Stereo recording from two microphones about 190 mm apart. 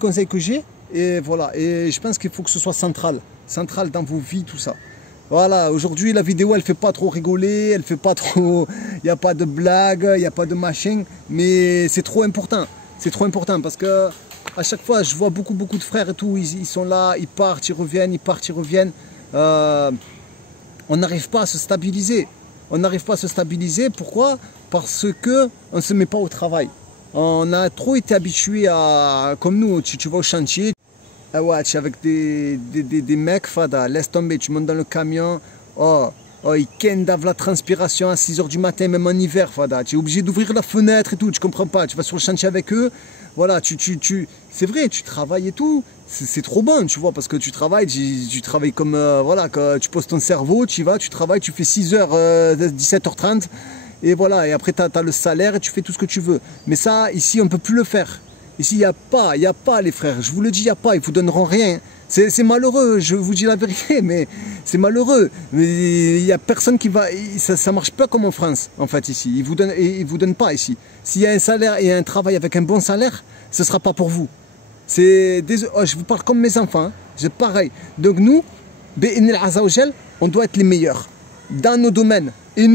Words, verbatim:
conseil que j'ai, et voilà, et je pense qu'il faut que ce soit central, central dans vos vies, tout ça. Voilà, aujourd'hui la vidéo elle fait pas trop rigoler, elle fait pas trop, il n'y a pas de blague, il n'y a pas de machin, mais c'est trop important, c'est trop important parce que à chaque fois je vois beaucoup beaucoup de frères et tout, ils, ils sont là, ils partent, ils reviennent, ils partent, ils reviennent, euh, on n'arrive pas à se stabiliser, on n'arrive pas à se stabiliser, pourquoi? Parce que on ne se met pas au travail. On a trop été habitué à, comme nous, tu, tu vas au chantier, ah ouais, tu es avec des, des, des, des mecs, fada, laisse tomber, tu montes dans le camion, oh, oh ils kendavent la transpiration à six heures du matin, même en hiver, fada, tu es obligé d'ouvrir la fenêtre et tout, tu comprends pas, tu vas sur le chantier avec eux, voilà, tu, tu, tu, c'est vrai, tu travailles et tout, c'est trop bon, tu vois, parce que tu travailles, tu, tu travailles comme, euh, voilà, que tu poses ton cerveau, tu y vas, tu travailles, tu fais six heures, euh, dix-sept heures trente, et voilà, et après tu as, as le salaire et tu fais tout ce que tu veux. Mais ça, ici, on ne peut plus le faire. Ici, il n'y a pas, il n'y a pas les frères. Je vous le dis, il n'y a pas, ils ne vous donneront rien. C'est malheureux, je vous dis la vérité, mais c'est malheureux. Mais il n'y a personne qui va... Ça ne marche pas comme en France, en fait, ici. Ils ne vous donnent, ils vous donnent pas ici. S'il y a un salaire et un travail avec un bon salaire, ce ne sera pas pour vous. C'est des... oh, je vous parle comme mes enfants, hein. C'est pareil. Donc nous, on doit être les meilleurs dans nos domaines. Et nous,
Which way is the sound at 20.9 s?
55° left (ahead or behind).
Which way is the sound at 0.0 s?
40° left (ahead or behind).